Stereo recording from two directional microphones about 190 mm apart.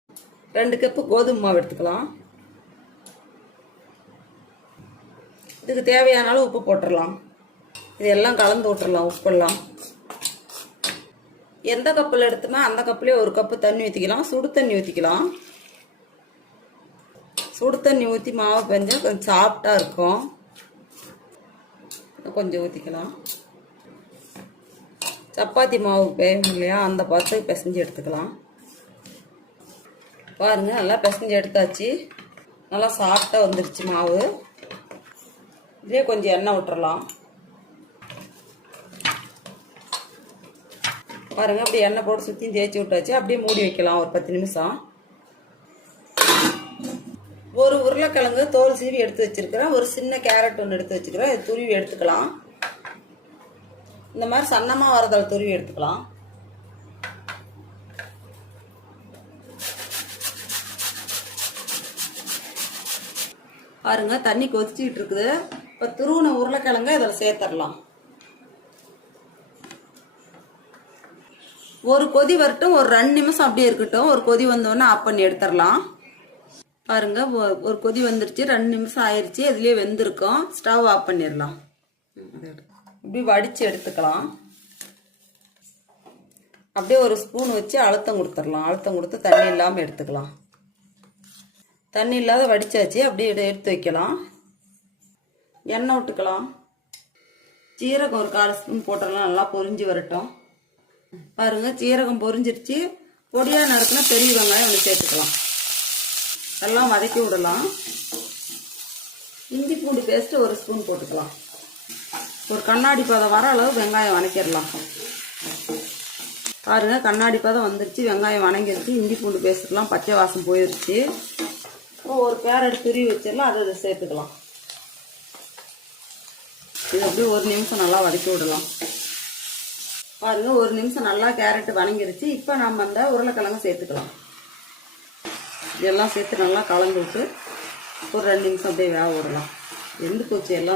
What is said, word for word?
ரெண்டு கப்பு கோதுமை மாவு எடுத்துக்கலாம். இதுக்கு தேவையான அளவு உப்பு போட்டுடலாம். இதெல்லாம் கலந்து விட்டுறலாம். உப்பெல்லாம் எந்த கப்பில் எடுத்துமே அந்த கப்புலேயே ஒரு கப்பு தண்ணி ஊற்றிக்கலாம். சுடு தண்ணி ஊற்றிக்கலாம். சுடு தண்ணி ஊற்றி மாவு பெஞ்சால் கொஞ்சம் சாஃப்டாக இருக்கும். கொஞ்சம் ஊற்றிக்கலாம். சப்பாத்தி மாவு பேயும் இல்லையா, அந்த பார்த்து பிசைஞ்சு எடுத்துக்கலாம். பாருங்கள், நல்லா பிசைஞ்சு எடுத்தாச்சு. நல்லா சாஃப்டாக வந்துடுச்சு மாவு. இதே கொஞ்சம் எண்ணெய் விட்டுறலாம். பாருங்கள், அப்படியே எண்ணெய் போட்டு சுற்றியும் தேய்ச்சி விட்டாச்சு. அப்படியே மூடி வைக்கலாம் ஒரு பத்து நிமிஷம். ஒரு உருளைக்கிழங்கு தோல் சீவி எடுத்து வச்சுருக்கிறேன். ஒரு சின்ன கேரட் ஒன்று எடுத்து வச்சுக்கிறேன். இது துருவி எடுத்துக்கலாம். இந்த மாதிரி சன்னமாக வரதால் துருவி எடுத்துக்கலாம். பாருங்க, தண்ணி கொதிச்சுக்கிட்டு இருக்குது. இப்போ துருவின உருளைக்கிழங்க இதில் சேர்த்துடலாம். ஒரு கொதி வரட்டும். ஒரு ரெண்டு நிமிஷம் அப்படியே இருக்கட்டும். ஒரு கொதி வந்தோடனே ஆஃப் பண்ணி எடுத்துடலாம். பாருங்க, ஒரு கொதி வந்துருச்சு. ரெண்டு நிமிஷம் ஆயிடுச்சு. இதுலேயே வெந்திருக்கும். ஸ்டவ் ஆஃப் பண்ணிடலாம். இப்படி வடித்து எடுத்துக்கலாம். அப்படியே ஒரு ஸ்பூன் வச்சு அழுத்தம் கொடுத்துடலாம். அழுத்தம் கொடுத்து தண்ணி இல்லாமல் எடுத்துக்கலாம். தண்ணி இல்லாத வடிச்சாச்சு. அப்படியே எடுத்து வைக்கலாம். எண்ணெய் விட்டுக்கலாம். சீரகம் ஒரு கால் ஸ்பூன் போட்டுடலாம். நல்லா பொரிஞ்சு வரட்டும். பாருங்க, சீரகம் பொரிஞ்சிருச்சு. பொடியாக நறுக்குனா பெரிய வெங்காயம் ஒன்று சேர்த்துக்கலாம். எல்லாம் வதக்கி விடலாம். இஞ்சி பூண்டு பேஸ்ட் ஒரு ஸ்பூன் போட்டுக்கலாம். ஒரு கண்ணாடி பதம் வர அளவு வெங்காயம் வதக்கிடலாம். பாருங்க, கண்ணாடி பதம் வந்துருச்சு. வெங்காயம் வதங்கிருச்சு. இஞ்சி பூண்டு பேஸ்ட்லாம் பச்சை வாசம் போயிடுச்சு. ஒரு கேரட் துருவி வச்சிடலாம். அதை அதை சேர்த்துக்கலாம். இது அப்படியே ஒரு நிமிஷம் நல்லா வதக்கி விடலாம். பாருங்க, ஒரு நிமிஷம் நல்லா கேரட் வதங்கிருச்சு. இப்போ நம்ம அந்த உருளைக்கிழங்கு சேர்த்துக்கலாம். இதெல்லாம் சேர்த்து நல்லா கலந்து விட்டு ஒரு ரெண்டு நிமிஷம் அப்படியே வேக விடலாம். எந்த பூச்சி எல்லாம்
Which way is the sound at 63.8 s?
55° left (ahead or behind).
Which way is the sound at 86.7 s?
45° left (ahead or behind).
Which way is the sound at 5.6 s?
45° left (ahead or behind).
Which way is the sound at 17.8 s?
50° left (ahead or behind).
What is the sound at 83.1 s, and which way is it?
Speech, 50° left (ahead or behind).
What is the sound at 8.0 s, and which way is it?
Speech, 45° left (ahead or behind).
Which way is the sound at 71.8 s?
45° left (ahead or behind).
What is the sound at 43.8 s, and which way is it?
Dishes, 45° left (ahead or behind).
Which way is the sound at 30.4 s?
45° left (ahead or behind).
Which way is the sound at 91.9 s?
45° left (ahead or behind).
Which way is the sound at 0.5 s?
45° left (ahead or behind).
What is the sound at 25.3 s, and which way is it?
Dishes, 50° left (ahead or behind).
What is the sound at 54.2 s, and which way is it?
A woman's voice, 35° left (ahead or behind).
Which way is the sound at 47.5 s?
40° left (ahead or behind).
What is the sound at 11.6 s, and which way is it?
Speech, 50° left (ahead or behind).